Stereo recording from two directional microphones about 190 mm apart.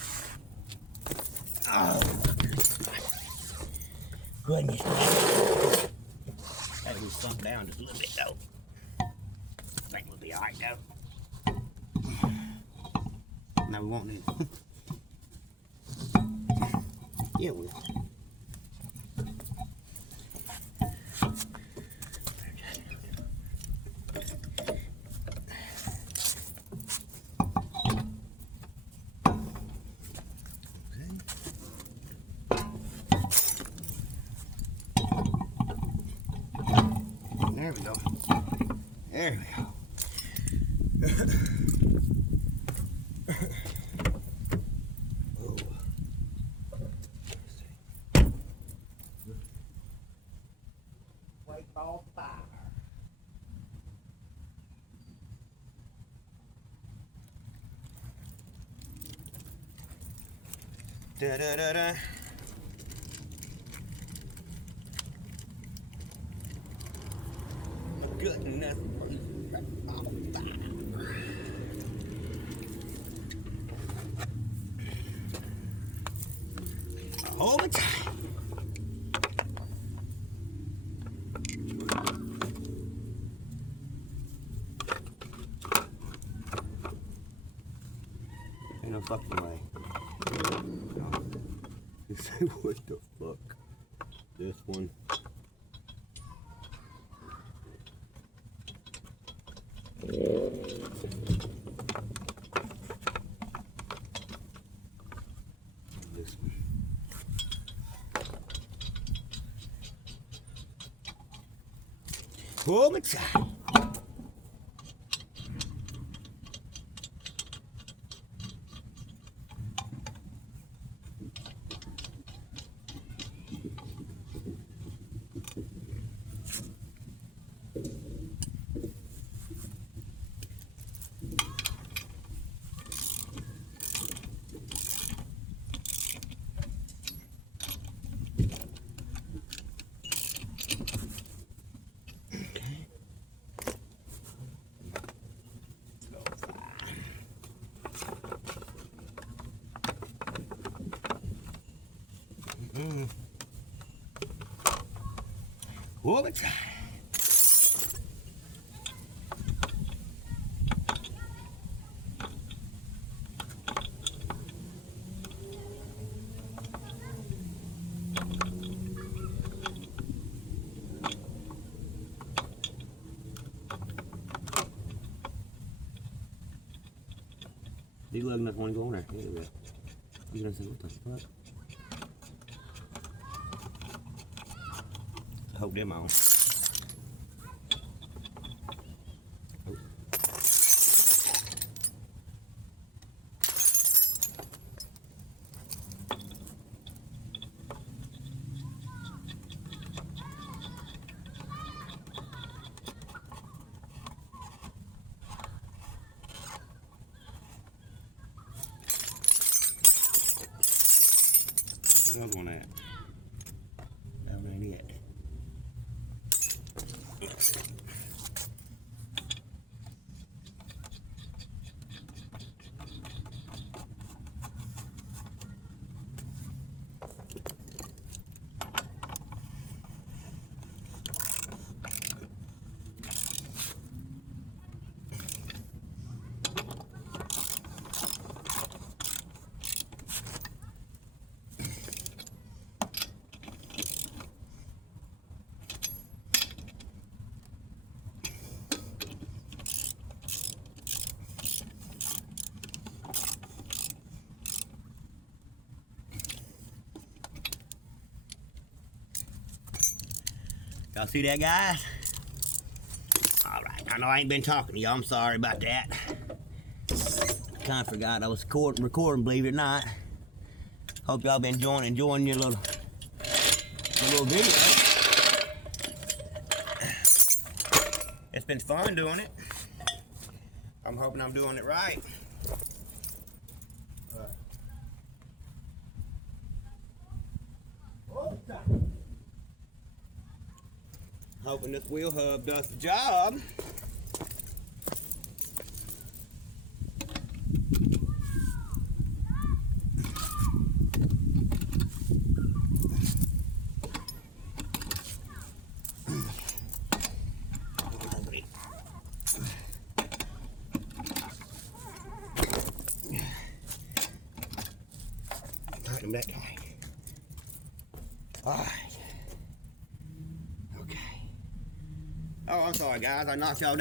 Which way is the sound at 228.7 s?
10° left (ahead or behind).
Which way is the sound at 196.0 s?
5° left (ahead or behind).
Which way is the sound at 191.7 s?
10° right (ahead or behind).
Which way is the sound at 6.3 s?
15° right (ahead or behind).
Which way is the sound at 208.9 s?
10° right (ahead or behind).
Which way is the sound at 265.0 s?
30° left (ahead or behind).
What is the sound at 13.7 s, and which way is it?
Speech, 25° left (ahead or behind).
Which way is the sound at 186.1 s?
20° right (ahead or behind).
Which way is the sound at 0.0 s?
50° right (ahead or behind).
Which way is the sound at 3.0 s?
20° right (ahead or behind).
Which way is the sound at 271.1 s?
30° left (ahead or behind).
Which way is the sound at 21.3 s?
15° right (ahead or behind).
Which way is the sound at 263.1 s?
20° right (ahead or behind).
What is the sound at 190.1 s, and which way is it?
Glass, 10° right (ahead or behind).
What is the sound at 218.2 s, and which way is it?
Keys jangling, 15° right (ahead or behind).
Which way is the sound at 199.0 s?
Centre (ahead or behind).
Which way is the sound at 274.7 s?
30° right (ahead or behind).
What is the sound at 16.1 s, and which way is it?
Stir, 10° left (ahead or behind).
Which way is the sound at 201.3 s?
Centre (ahead or behind).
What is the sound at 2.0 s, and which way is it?
Keys jangling, 25° right (ahead or behind).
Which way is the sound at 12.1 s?
30° left (ahead or behind).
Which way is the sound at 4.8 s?
15° right (ahead or behind).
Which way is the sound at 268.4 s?
20° left (ahead or behind).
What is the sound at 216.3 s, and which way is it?
Glass, 15° right (ahead or behind).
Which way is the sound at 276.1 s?
45° right (ahead or behind).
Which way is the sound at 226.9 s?
Centre (ahead or behind).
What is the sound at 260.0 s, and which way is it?
Keys jangling, 55° left (ahead or behind).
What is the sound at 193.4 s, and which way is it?
Breaking, 15° right (ahead or behind).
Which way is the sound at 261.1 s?
45° left (ahead or behind).